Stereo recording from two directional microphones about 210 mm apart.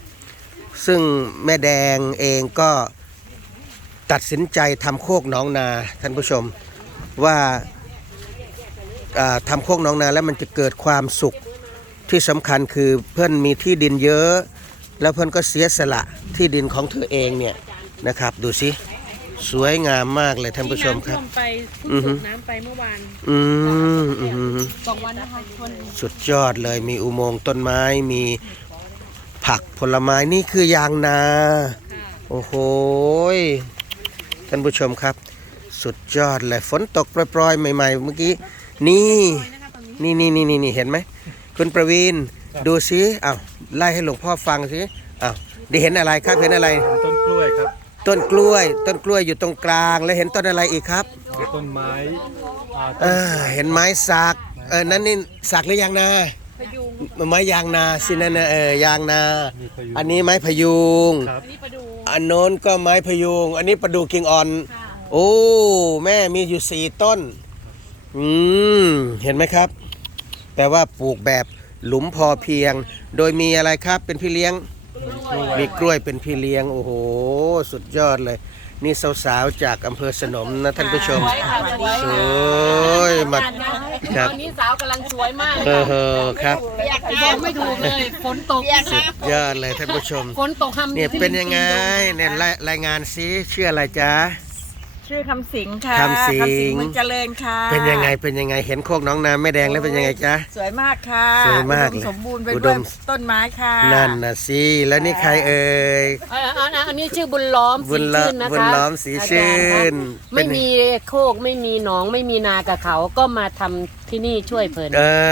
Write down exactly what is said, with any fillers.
ซึ่งแม่แดงเองก็ตัดสินใจทำโคกหนองนาท่านผู้ชมว่าทำโคกหนองนาแล้วมันจะเกิดความสุขที่สำคัญคือเพื่อนมีที่ดินเยอะแล้วเพื่อนก็เสียสละที่ดินของเธอเองเนี่ยนะครับดูสิสวยงามมากเลยท่านผู้ชมครับไปสูบน้ำไปเมื่อวานอืมอืมสองวันนะคะสุดยอดเลยมีอุโมงค์ต้นไม้มีผักผลไม้นี่คือยางนาโอ้โหท่านผู้ชมครับสุดยอดเลยฝนตกปล่อยๆใหม่ๆเมื่อกี้นี่นี่นี่นี่นี่เห็นไหมคุณประวีณดูสิอ้าวไล่ให้หลวงพ่อฟังสิอ้าวได้เห็นอะไรครับเห็นอะไรต้นกล้วยครับต้นกล้วยต้นกล้วยอยู่ตรงกลางแล้วเห็นต้นอะไรอีกครับต้นไม้เออเห็นไม้สักเออนั่นนี่สักหรือยางนาไม้ยางนาสินั่นนะเออยางนาอันนี้ไม้พยุงอันโน้นก็ไม้พยุงอันนี้ประดู่กิ่งอ่อนโอ้แม่มีอยู่สี่ต้นอืมเห็นไหมครับแปลว่าปลูกแบบหลุมพอเพียงโดยมีอะไรครับเป็นพี่เลี้ยงมีกล้วยเป็นพี่เลี้ยงโอ้โหสุดยอดเลยนี่สาวๆจากอำเภอสนมนะท่านผู้ชมสวยมากครับตอนนี้สาวกำลังสวยมากเออครับบอกไม่ถูกเลยฝนตกสุดยอดเลยท่านผู้ชมฝนตกทำเนี่ยเป็นยังไงเนี่ยรายงานซิชื่ออะไรจ๊ะชื่อคำสิงค่ะคำสิงเมืองเจริญค่ะเป็นยังไงเป็นยังไงเห็นโคกน้องนาแม่แดงแล้วเป็นยังไงจ๊ะสวยมากค่ะสวยมากเลยสมบูรณ์ไปด้วยต้นไม้ค่ะนั่นนะสิแล้วนี่ใครเอ่ยอันนี้ชื่อบุญล้อมสีชื่นนะคะบุญล้อมสีชื่นไม่มีโคกไม่มีหนองไม่มีนากับเขาก็มาทำที่นี่ช่วยเพิ่น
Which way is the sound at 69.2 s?
30° left (ahead or behind).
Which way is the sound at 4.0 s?
5° left (ahead or behind).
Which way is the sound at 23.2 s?
15° left (ahead or behind).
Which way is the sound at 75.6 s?
Centre (ahead or behind).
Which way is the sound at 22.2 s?
50° left (ahead or behind).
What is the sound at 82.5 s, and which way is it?
Speech, centre (ahead or behind).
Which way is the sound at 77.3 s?
15° right (ahead or behind).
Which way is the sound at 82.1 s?
20° right (ahead or behind).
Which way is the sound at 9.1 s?
10° left (ahead or behind).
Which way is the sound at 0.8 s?
15° left (ahead or behind).